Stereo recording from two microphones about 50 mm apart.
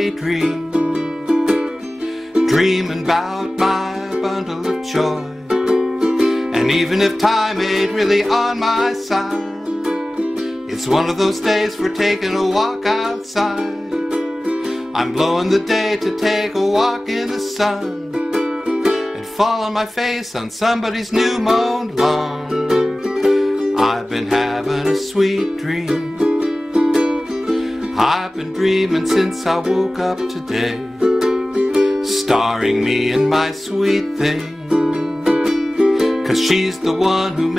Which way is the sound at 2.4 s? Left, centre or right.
Centre.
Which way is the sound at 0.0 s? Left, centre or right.
Centre.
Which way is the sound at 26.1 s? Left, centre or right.
Centre.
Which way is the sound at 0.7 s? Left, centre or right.
Centre.